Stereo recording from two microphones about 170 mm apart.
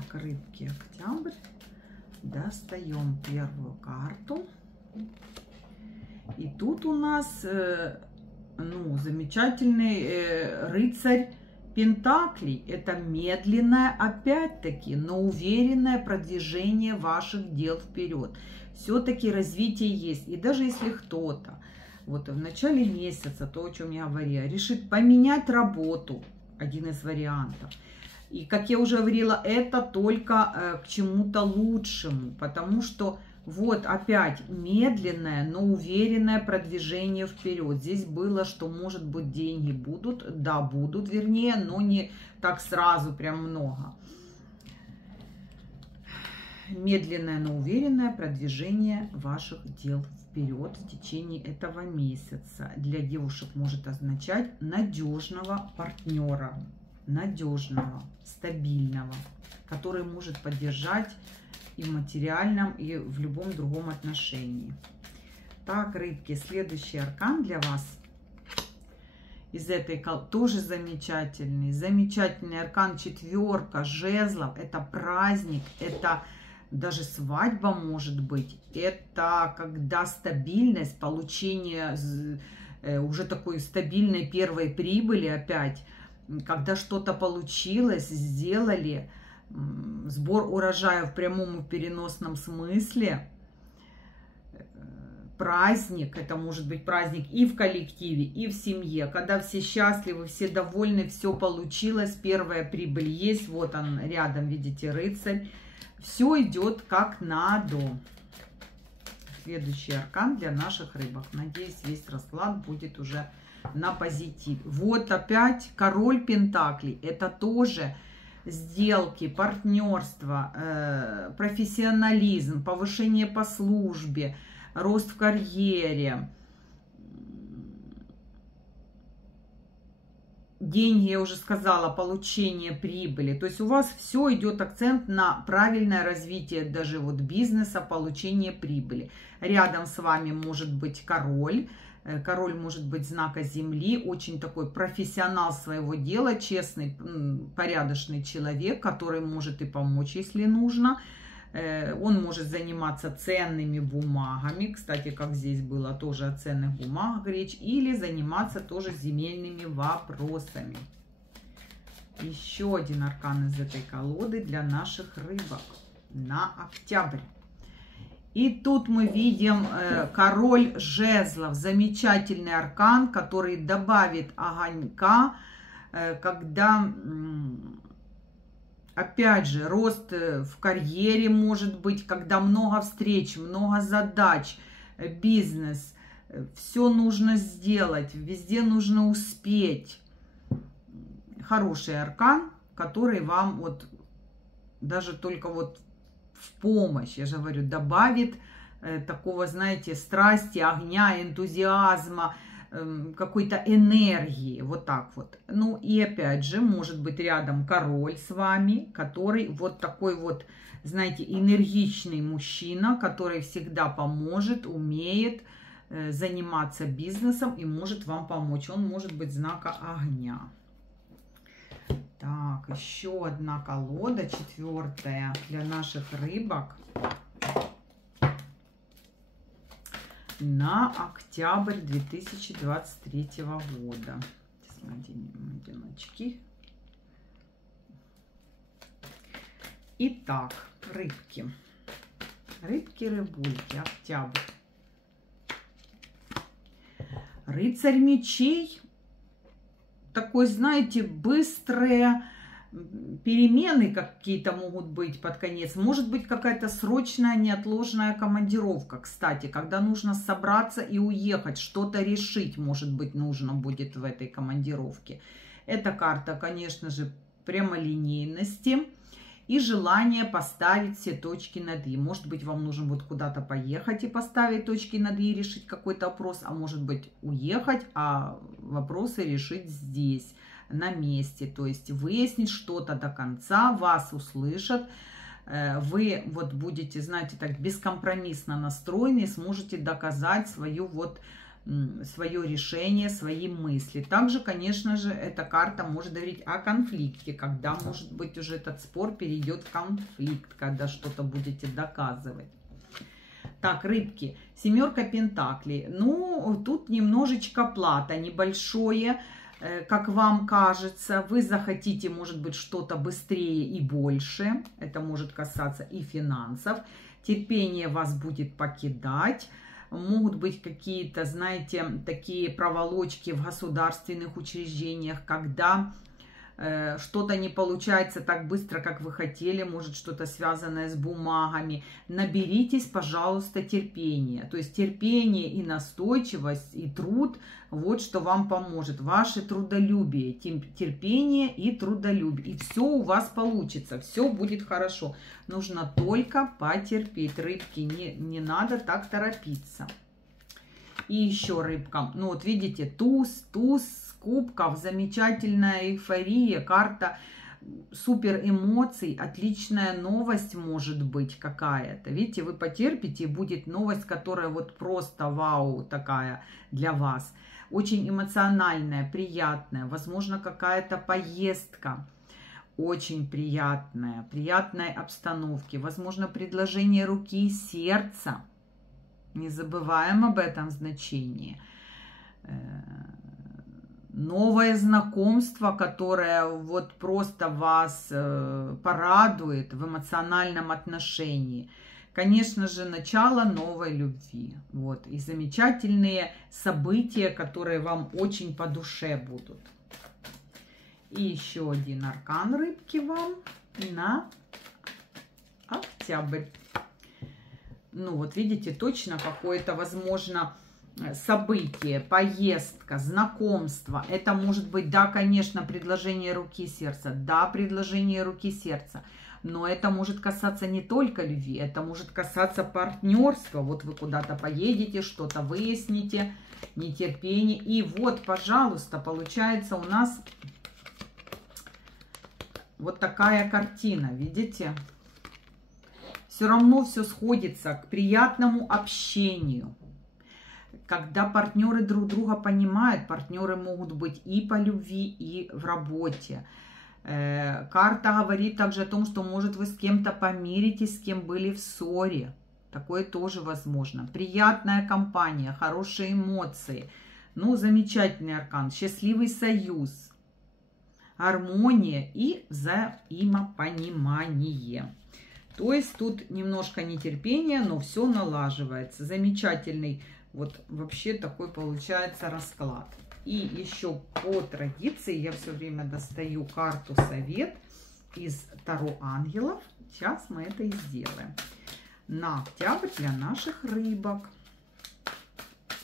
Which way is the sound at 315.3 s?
10° right (ahead or behind).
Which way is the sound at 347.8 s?
15° right (ahead or behind).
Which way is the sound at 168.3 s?
15° right (ahead or behind).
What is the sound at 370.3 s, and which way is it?
Speech, 15° right (ahead or behind).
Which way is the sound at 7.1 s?
15° right (ahead or behind).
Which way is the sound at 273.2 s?
15° right (ahead or behind).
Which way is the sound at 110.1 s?
15° right (ahead or behind).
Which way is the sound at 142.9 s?
15° right (ahead or behind).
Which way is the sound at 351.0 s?
20° right (ahead or behind).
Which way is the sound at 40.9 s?
15° right (ahead or behind).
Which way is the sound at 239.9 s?
10° right (ahead or behind).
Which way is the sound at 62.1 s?
15° right (ahead or behind).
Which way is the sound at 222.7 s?
15° right (ahead or behind).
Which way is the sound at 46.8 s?
15° right (ahead or behind).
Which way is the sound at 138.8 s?
10° right (ahead or behind).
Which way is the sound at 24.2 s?
15° right (ahead or behind).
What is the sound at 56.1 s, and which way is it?
Speech, 20° left (ahead or behind).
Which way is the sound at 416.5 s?
20° right (ahead or behind).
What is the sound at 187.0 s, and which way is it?
Speech, 15° right (ahead or behind).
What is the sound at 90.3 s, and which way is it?
Speech, 15° right (ahead or behind).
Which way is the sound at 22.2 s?
15° right (ahead or behind).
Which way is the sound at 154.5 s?
15° right (ahead or behind).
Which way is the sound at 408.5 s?
10° right (ahead or behind).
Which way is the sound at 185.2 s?
20° right (ahead or behind).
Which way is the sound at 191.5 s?
20° right (ahead or behind).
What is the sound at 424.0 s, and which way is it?
Speech, 5° left (ahead or behind).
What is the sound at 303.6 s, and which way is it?
Speech, 15° right (ahead or behind).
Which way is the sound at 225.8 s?
15° right (ahead or behind).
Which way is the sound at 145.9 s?
20° right (ahead or behind).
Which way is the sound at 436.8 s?
20° right (ahead or behind).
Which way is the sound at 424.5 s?
20° right (ahead or behind).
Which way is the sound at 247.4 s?
15° right (ahead or behind).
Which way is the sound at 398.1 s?
25° left (ahead or behind).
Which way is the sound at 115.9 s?
15° right (ahead or behind).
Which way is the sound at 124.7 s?
15° right (ahead or behind).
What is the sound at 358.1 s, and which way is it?
A woman's voice, 20° left (ahead or behind).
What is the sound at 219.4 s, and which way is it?
Speech, 10° right (ahead or behind).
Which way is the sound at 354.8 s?
15° right (ahead or behind).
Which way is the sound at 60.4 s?
10° right (ahead or behind).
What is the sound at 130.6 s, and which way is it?
A woman's voice, 15° right (ahead or behind).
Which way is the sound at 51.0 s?
15° right (ahead or behind).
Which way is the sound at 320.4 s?
15° right (ahead or behind).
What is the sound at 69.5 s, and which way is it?
Speech, 15° right (ahead or behind).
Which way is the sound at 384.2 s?
15° right (ahead or behind).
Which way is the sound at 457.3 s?
15° right (ahead or behind).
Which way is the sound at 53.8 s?
15° right (ahead or behind).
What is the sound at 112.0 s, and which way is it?
Speech, 15° right (ahead or behind).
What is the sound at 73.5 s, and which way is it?
Speech, 15° right (ahead or behind).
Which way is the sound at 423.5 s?
20° left (ahead or behind).